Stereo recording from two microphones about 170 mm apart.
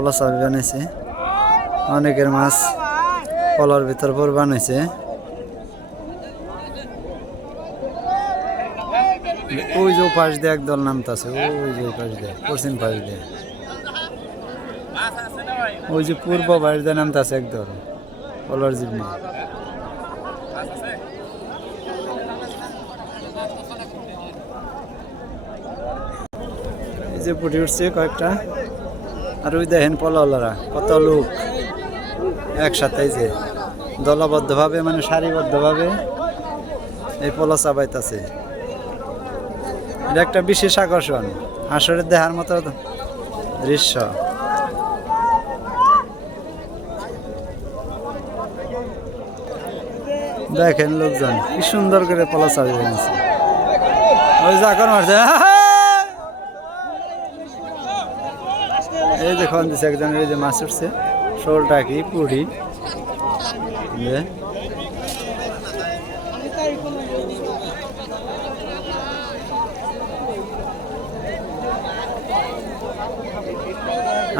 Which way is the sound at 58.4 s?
65° left (ahead or behind).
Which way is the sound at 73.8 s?
55° left (ahead or behind).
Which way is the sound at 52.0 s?
65° left (ahead or behind).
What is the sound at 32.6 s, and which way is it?
A man's voice, centre (ahead or behind).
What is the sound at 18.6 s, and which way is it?
A man's voice, 5° right (ahead or behind).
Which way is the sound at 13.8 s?
25° left (ahead or behind).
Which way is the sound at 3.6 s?
10° right (ahead or behind).